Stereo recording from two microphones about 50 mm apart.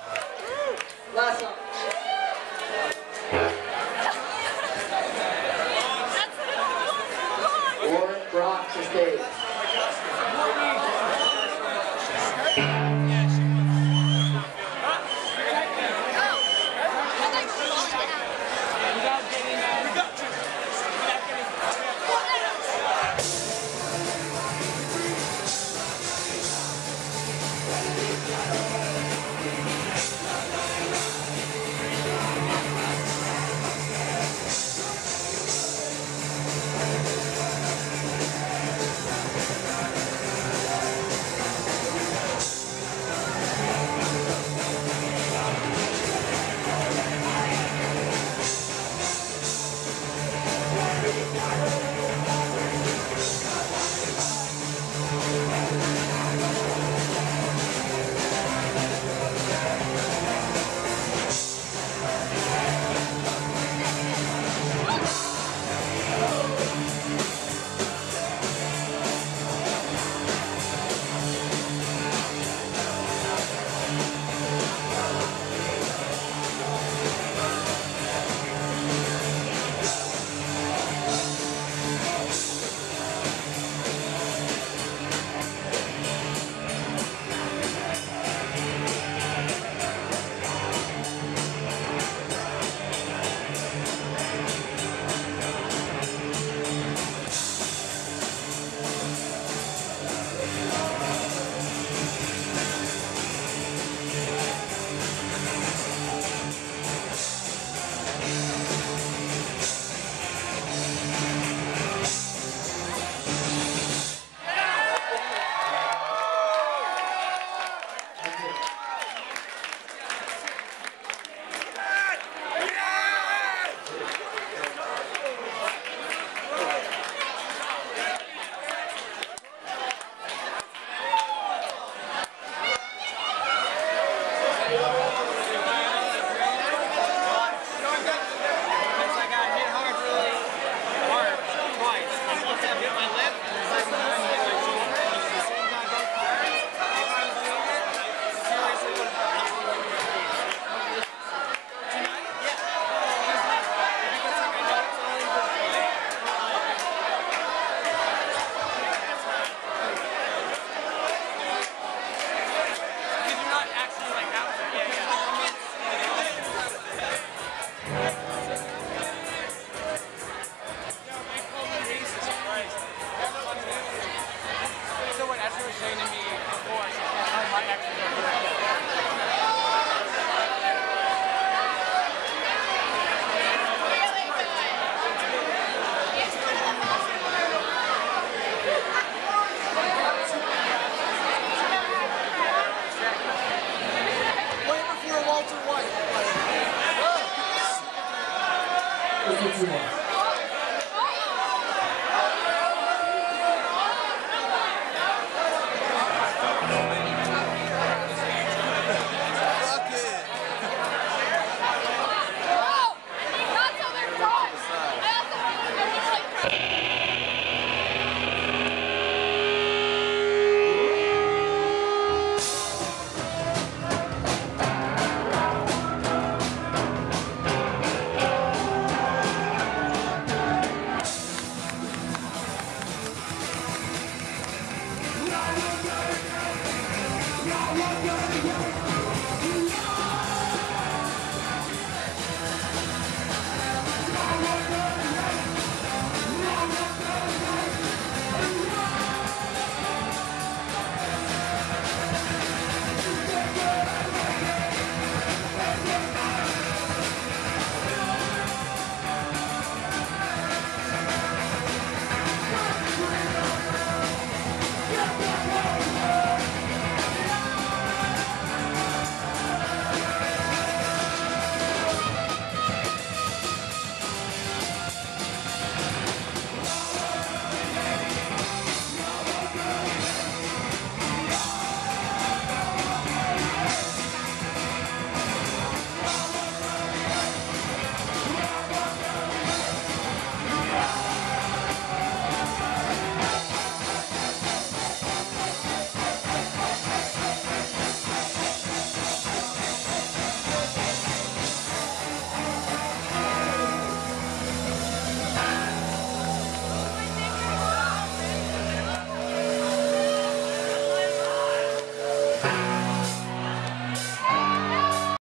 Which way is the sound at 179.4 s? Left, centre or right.
Left.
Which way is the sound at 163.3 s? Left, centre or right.
Centre.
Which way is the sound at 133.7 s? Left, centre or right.
Centre.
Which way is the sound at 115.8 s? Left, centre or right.
Right.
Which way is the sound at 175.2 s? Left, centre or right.
Centre.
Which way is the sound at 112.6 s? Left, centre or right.
Centre.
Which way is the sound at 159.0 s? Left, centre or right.
Centre.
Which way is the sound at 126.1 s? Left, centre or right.
Centre.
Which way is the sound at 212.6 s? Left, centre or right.
Left.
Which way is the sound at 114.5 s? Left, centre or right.
Centre.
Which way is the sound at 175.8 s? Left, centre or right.
Centre.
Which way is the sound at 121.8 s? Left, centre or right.
Centre.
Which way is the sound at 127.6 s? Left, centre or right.
Centre.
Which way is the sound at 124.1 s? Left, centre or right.
Centre.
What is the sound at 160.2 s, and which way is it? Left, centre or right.
Chatter, centre.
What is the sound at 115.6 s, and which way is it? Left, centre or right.
Crowd, centre.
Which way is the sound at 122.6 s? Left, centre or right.
Centre.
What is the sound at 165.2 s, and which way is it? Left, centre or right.
Chatter, centre.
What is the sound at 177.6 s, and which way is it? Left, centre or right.
Chatter, centre.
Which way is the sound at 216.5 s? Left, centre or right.
Centre.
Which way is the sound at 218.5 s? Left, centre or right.
Centre.